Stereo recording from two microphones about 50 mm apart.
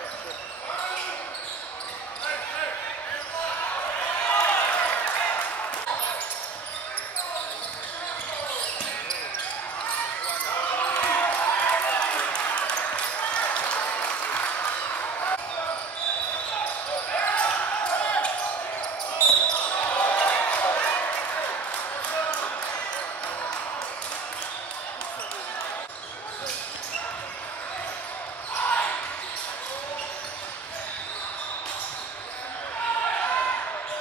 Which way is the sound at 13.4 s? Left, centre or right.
Left.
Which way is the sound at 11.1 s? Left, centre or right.
Left.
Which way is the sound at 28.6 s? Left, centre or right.
Left.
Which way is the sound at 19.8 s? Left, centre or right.
Left.